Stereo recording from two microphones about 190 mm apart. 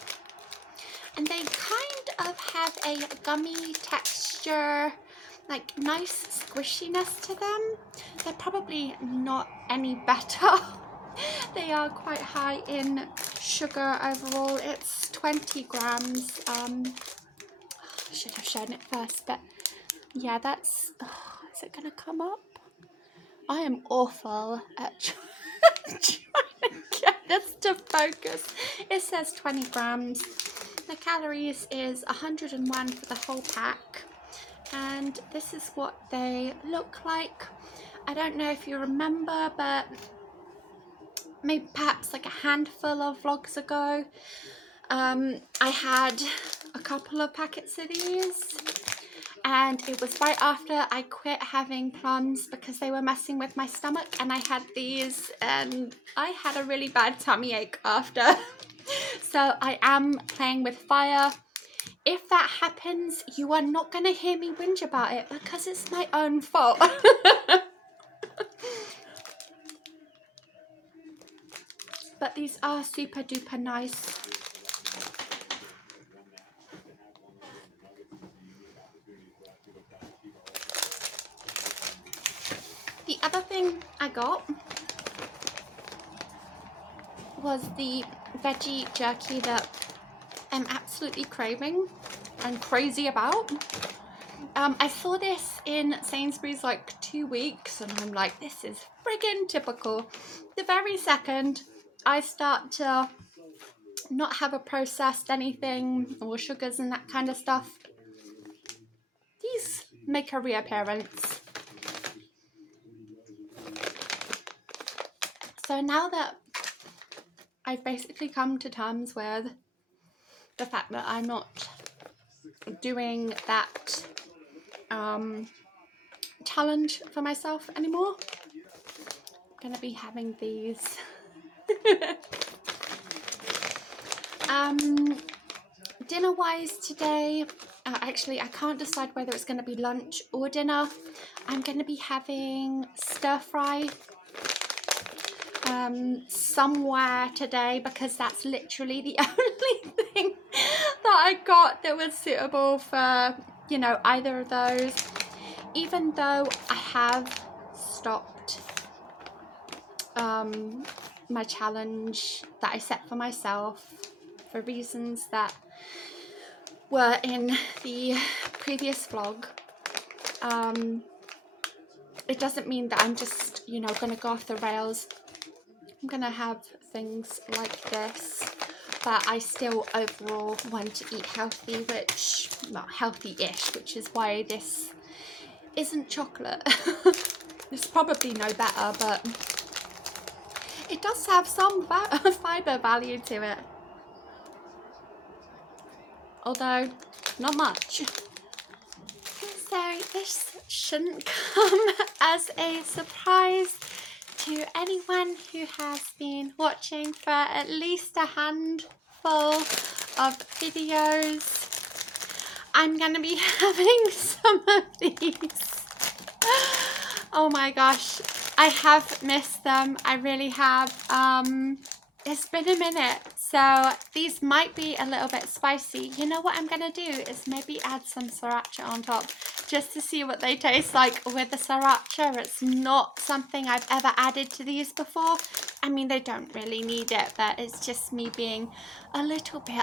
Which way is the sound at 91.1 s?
Centre (ahead or behind).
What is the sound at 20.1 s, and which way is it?
Speech, 10° right (ahead or behind).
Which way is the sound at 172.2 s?
5° left (ahead or behind).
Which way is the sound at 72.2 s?
5° left (ahead or behind).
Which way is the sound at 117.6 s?
5° left (ahead or behind).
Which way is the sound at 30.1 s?
15° left (ahead or behind).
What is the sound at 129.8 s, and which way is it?
Speech, centre (ahead or behind).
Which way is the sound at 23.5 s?
5° right (ahead or behind).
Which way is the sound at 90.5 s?
Centre (ahead or behind).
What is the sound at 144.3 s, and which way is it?
Crumpling, 5° left (ahead or behind).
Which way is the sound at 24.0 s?
5° right (ahead or behind).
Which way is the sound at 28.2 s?
Centre (ahead or behind).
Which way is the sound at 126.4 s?
Centre (ahead or behind).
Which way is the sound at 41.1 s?
5° left (ahead or behind).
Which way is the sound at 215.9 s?
10° left (ahead or behind).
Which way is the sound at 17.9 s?
Centre (ahead or behind).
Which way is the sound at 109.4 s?
Centre (ahead or behind).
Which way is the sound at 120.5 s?
Centre (ahead or behind).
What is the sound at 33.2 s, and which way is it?
Speech, 15° left (ahead or behind).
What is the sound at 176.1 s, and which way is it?
Speech, centre (ahead or behind).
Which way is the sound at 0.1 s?
5° left (ahead or behind).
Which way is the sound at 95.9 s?
Centre (ahead or behind).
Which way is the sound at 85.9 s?
15° left (ahead or behind).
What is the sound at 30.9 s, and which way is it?
A woman's voice, centre (ahead or behind).